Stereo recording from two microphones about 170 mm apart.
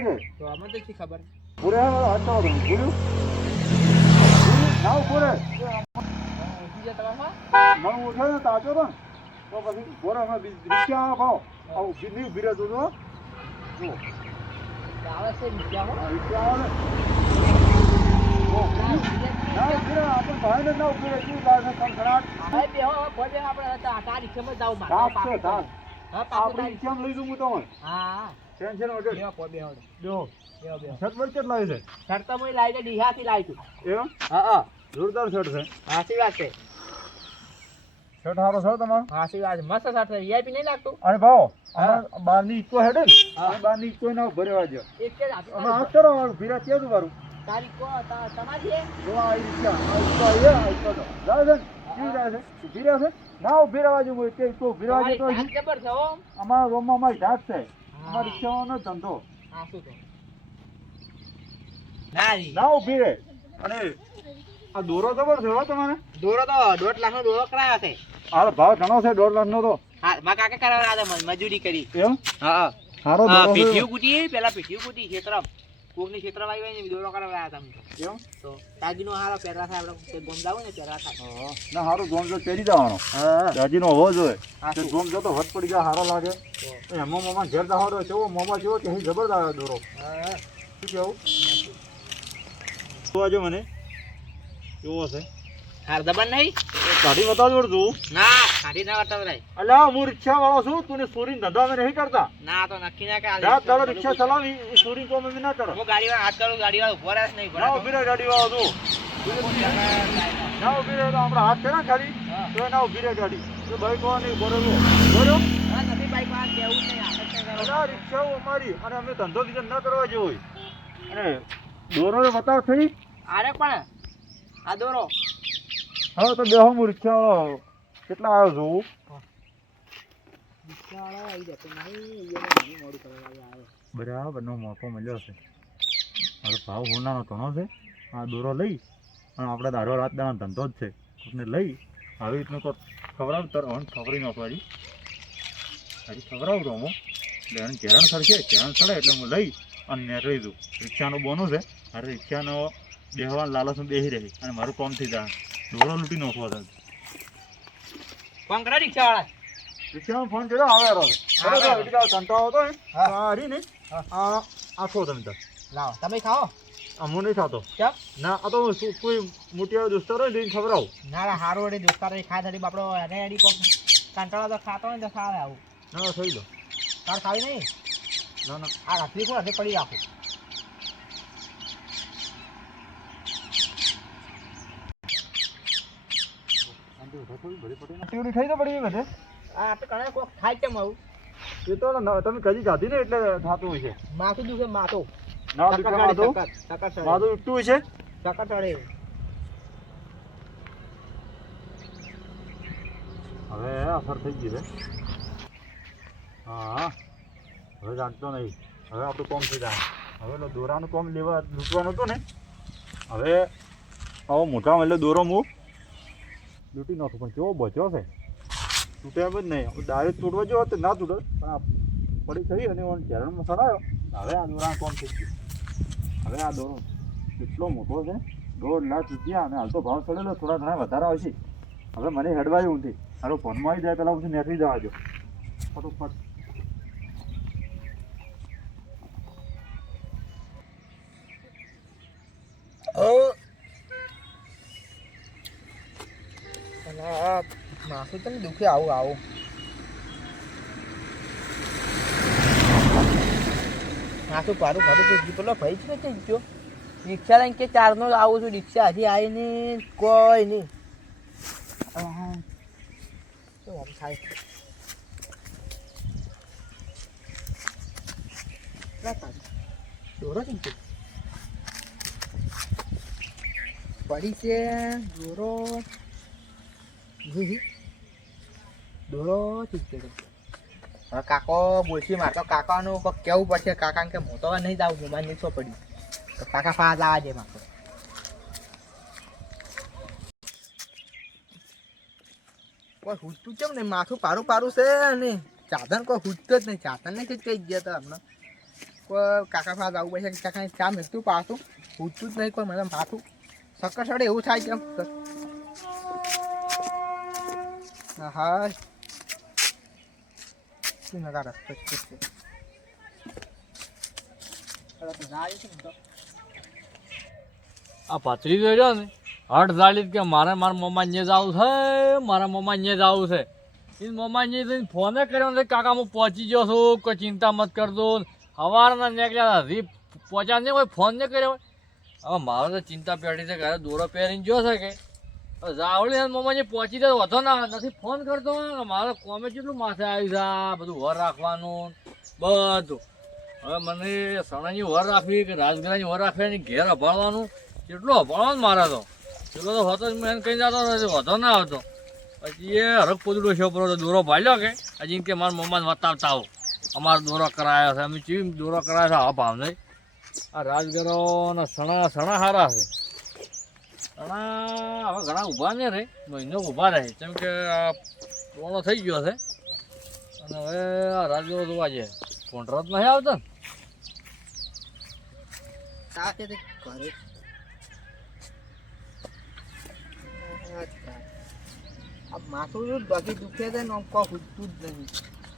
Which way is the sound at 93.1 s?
5° right (ahead or behind).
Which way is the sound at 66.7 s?
10° right (ahead or behind).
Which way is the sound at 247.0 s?
10° right (ahead or behind).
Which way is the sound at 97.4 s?
5° right (ahead or behind).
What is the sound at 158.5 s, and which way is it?
Speech, centre (ahead or behind).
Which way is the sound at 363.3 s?
10° right (ahead or behind).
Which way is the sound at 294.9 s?
10° right (ahead or behind).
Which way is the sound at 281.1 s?
5° right (ahead or behind).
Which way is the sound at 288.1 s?
10° right (ahead or behind).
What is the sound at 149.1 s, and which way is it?
Speech, centre (ahead or behind).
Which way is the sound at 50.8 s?
5° right (ahead or behind).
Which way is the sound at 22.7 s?
15° right (ahead or behind).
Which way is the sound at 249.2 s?
90° left.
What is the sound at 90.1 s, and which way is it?
Speech, 45° right (ahead or behind).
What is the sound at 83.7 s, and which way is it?
Speech, 10° left (ahead or behind).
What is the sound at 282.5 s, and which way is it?
Speech, 5° left (ahead or behind).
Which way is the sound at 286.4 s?
20° right (ahead or behind).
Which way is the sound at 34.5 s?
Centre (ahead or behind).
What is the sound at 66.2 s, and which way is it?
Speech, 20° right (ahead or behind).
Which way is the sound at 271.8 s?
15° right (ahead or behind).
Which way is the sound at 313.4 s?
10° left (ahead or behind).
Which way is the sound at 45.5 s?
25° right (ahead or behind).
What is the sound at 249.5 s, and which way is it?
Vehicle, 80° left.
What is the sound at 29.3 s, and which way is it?
Speech, 30° right (ahead or behind).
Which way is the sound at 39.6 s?
25° right (ahead or behind).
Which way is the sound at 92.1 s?
40° right (ahead or behind).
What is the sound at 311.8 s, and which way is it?
Speech, 10° left (ahead or behind).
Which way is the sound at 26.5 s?
20° right (ahead or behind).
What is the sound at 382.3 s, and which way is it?
Speech, 10° right (ahead or behind).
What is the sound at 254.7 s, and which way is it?
Speech, 75° right (ahead or behind).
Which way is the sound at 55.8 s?
15° right (ahead or behind).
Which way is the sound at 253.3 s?
65° right (ahead or behind).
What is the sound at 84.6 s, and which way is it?
Speech, 20° right (ahead or behind).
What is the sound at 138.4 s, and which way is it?
A man's voice, 10° right (ahead or behind).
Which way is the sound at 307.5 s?
10° left (ahead or behind).